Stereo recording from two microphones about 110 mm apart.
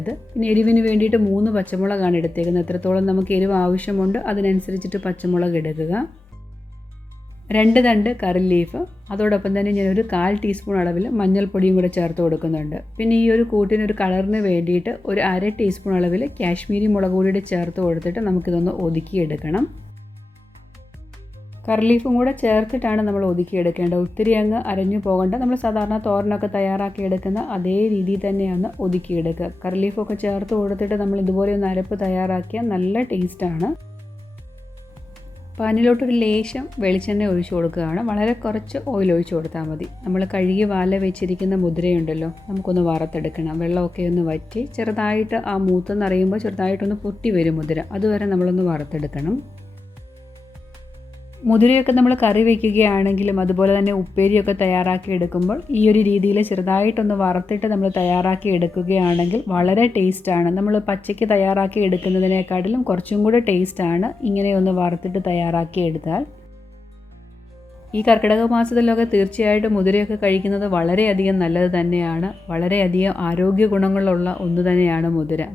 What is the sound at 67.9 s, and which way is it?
A woman's voice, 10° left (ahead or behind).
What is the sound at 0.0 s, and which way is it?
Speech, 15° left (ahead or behind).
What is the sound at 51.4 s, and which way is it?
A woman's voice, 15° left (ahead or behind).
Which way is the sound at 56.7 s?
15° left (ahead or behind).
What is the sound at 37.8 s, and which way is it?
A woman's voice, 10° left (ahead or behind).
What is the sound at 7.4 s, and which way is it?
Speech, 10° left (ahead or behind).